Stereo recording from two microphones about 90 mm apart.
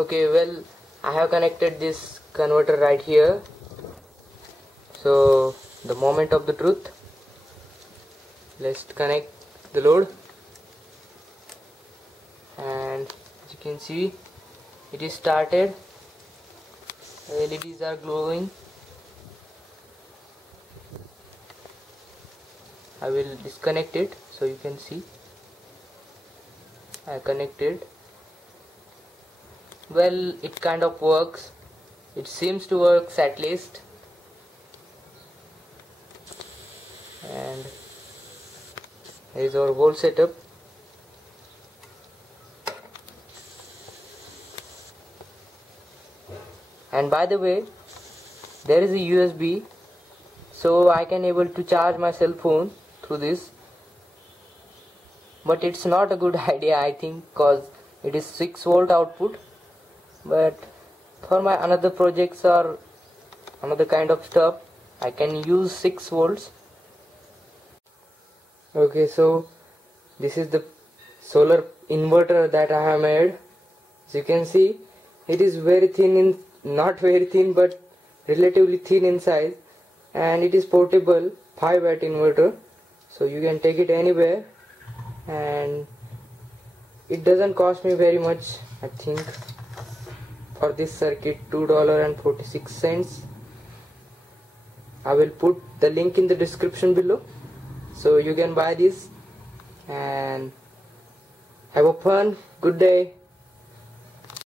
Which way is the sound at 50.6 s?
20° right (ahead or behind).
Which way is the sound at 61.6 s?
15° right (ahead or behind).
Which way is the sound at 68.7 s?
30° right (ahead or behind).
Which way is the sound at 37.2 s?
15° right (ahead or behind).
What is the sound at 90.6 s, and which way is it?
Speech, 30° right (ahead or behind).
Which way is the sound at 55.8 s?
15° right (ahead or behind).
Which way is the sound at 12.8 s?
5° right (ahead or behind).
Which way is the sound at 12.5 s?
30° right (ahead or behind).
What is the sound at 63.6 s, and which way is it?
Speech, 20° right (ahead or behind).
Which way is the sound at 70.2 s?
30° right (ahead or behind).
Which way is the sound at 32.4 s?
10° right (ahead or behind).